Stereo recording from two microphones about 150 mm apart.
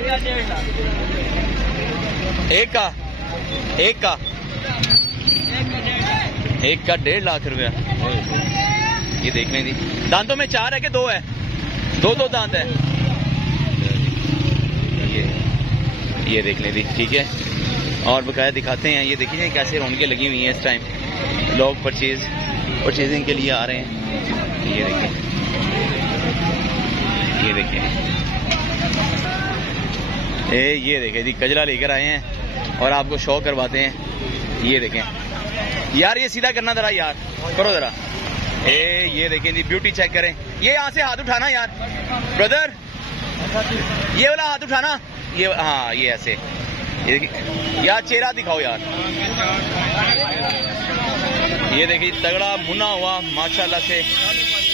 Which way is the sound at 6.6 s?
40° left (ahead or behind).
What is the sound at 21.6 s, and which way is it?
Speech, 10° left (ahead or behind).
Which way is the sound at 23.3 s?
Centre (ahead or behind).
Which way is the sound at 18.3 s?
20° left (ahead or behind).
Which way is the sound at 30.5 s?
15° left (ahead or behind).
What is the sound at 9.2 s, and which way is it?
Speech, centre (ahead or behind).